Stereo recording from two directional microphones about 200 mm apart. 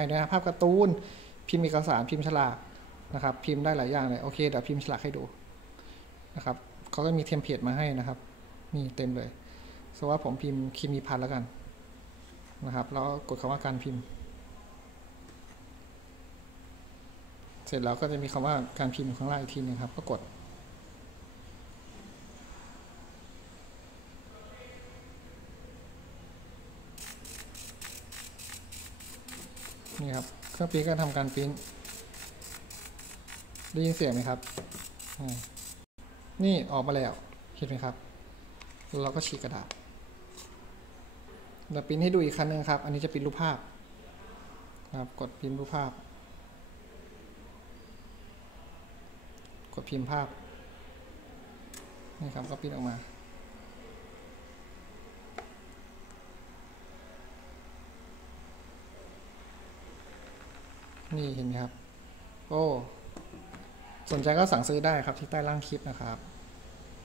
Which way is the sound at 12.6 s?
30° right (ahead or behind).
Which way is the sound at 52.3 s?
30° right (ahead or behind).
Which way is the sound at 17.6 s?
30° right (ahead or behind).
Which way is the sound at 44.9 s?
35° right (ahead or behind).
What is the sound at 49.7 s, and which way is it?
Speech, 30° right (ahead or behind).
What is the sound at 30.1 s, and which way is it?
Speech, 30° right (ahead or behind).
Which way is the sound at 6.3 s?
30° right (ahead or behind).